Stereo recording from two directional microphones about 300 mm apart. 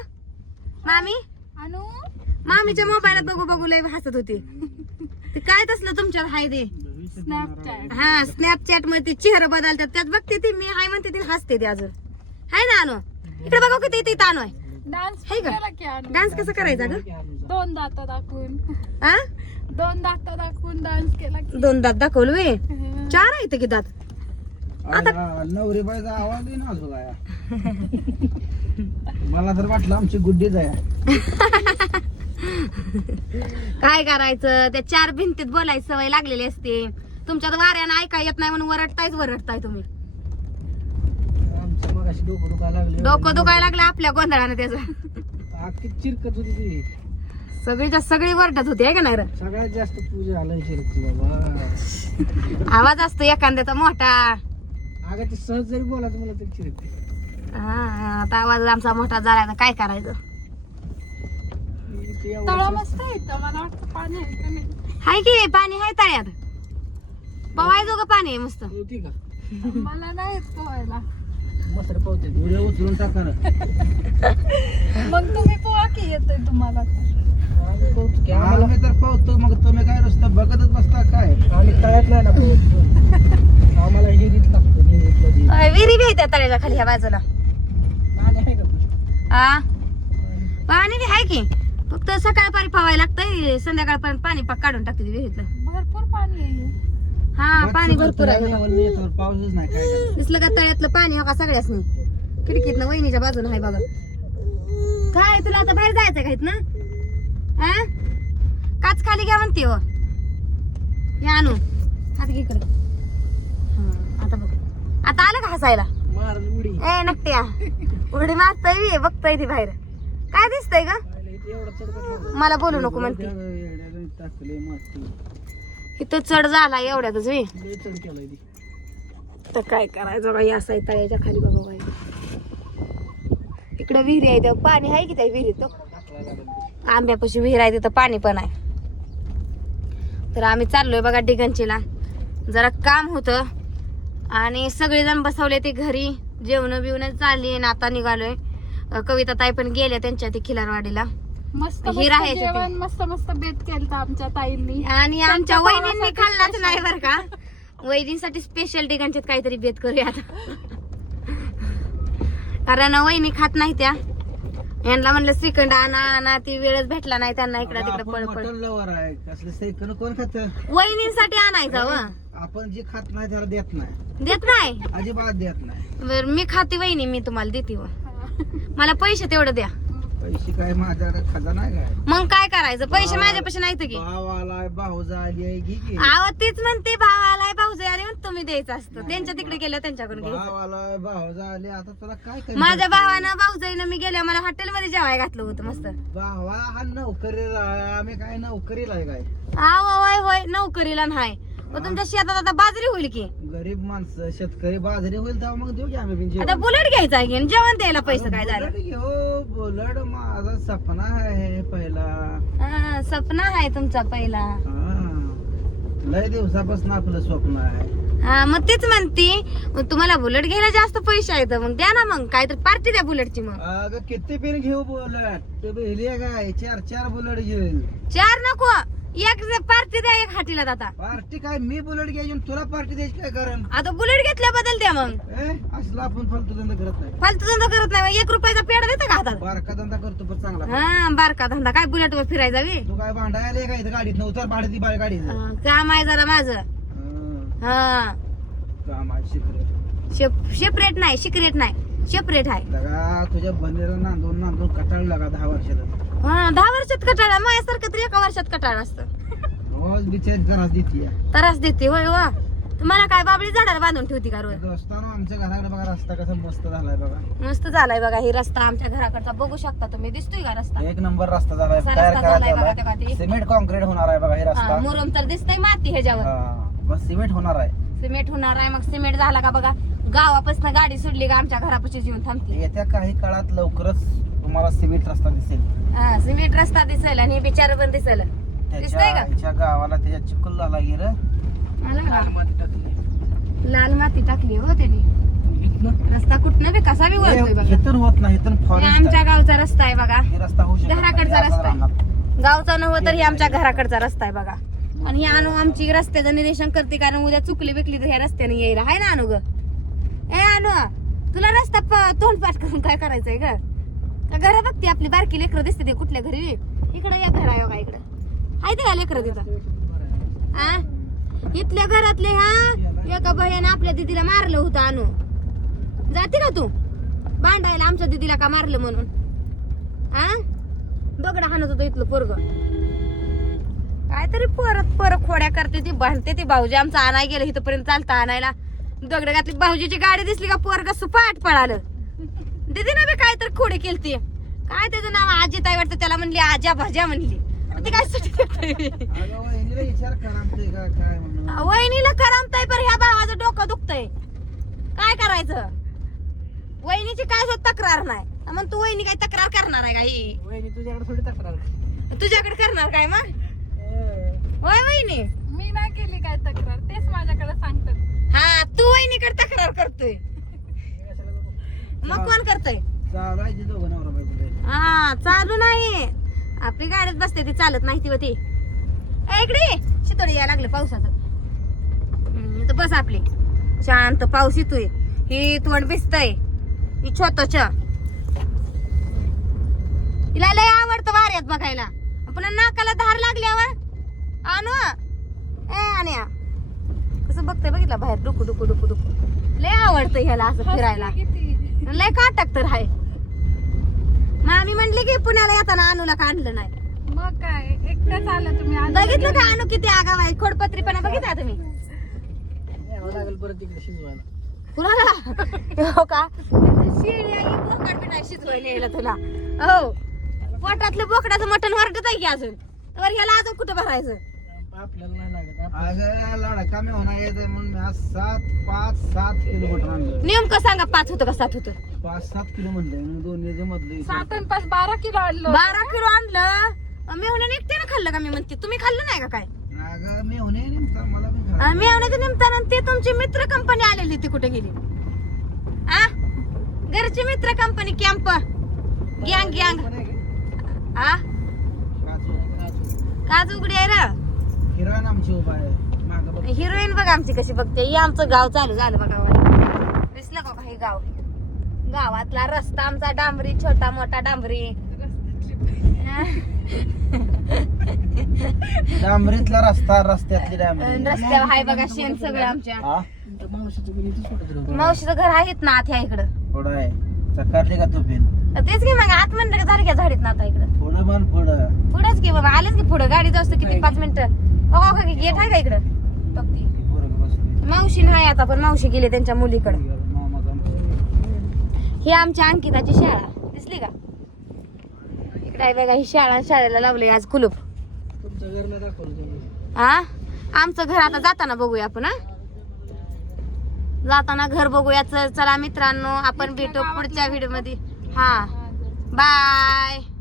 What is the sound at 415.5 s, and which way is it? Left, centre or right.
Speech, centre.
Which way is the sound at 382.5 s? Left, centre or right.
Centre.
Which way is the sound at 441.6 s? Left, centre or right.
Centre.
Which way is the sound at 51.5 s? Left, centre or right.
Centre.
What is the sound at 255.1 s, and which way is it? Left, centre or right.
Vehicle, centre.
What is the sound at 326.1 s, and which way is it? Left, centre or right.
Speech, right.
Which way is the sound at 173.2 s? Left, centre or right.
Centre.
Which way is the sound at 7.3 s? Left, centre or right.
Left.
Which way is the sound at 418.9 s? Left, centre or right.
Centre.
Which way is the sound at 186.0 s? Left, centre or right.
Centre.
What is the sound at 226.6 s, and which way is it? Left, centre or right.
Speech, right.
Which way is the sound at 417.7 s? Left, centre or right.
Right.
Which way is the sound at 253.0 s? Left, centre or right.
Centre.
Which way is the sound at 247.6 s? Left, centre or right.
Centre.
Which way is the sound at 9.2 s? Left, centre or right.
Centre.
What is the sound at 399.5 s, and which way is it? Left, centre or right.
Speech, centre.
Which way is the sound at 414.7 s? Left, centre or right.
Centre.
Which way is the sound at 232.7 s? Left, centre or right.
Right.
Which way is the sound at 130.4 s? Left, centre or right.
Right.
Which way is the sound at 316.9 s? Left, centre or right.
Centre.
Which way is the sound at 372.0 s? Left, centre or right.
Centre.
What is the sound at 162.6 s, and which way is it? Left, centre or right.
A woman's voice, centre.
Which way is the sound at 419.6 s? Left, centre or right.
Centre.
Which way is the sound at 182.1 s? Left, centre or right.
Centre.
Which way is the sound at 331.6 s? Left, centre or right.
Centre.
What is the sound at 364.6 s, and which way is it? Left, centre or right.
Speech, left.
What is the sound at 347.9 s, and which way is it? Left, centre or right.
Vehicle, centre.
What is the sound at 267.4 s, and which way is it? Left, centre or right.
Speech, centre.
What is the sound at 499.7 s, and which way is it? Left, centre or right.
Speech, centre.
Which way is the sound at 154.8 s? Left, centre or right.
Centre.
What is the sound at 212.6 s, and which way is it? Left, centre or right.
Speech, centre.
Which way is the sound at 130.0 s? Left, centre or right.
Right.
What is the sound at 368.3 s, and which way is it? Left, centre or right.
Speech, left.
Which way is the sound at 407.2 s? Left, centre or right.
Centre.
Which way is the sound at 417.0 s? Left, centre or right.
Right.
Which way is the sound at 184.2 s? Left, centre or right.
Right.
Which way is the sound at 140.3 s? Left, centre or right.
Centre.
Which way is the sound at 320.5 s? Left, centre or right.
Right.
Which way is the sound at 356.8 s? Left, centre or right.
Centre.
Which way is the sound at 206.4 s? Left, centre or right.
Centre.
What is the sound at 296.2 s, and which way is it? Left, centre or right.
Speech, right.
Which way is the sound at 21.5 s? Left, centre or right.
Centre.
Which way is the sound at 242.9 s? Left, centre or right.
Right.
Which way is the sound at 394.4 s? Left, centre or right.
Centre.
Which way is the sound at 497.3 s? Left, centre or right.
Centre.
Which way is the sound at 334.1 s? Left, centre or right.
Centre.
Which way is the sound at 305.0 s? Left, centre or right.
Centre.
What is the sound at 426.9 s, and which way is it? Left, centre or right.
Speech, right.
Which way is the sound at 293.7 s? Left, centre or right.
Right.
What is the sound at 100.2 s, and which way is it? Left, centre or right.
Speech, centre.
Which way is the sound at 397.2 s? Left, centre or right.
Centre.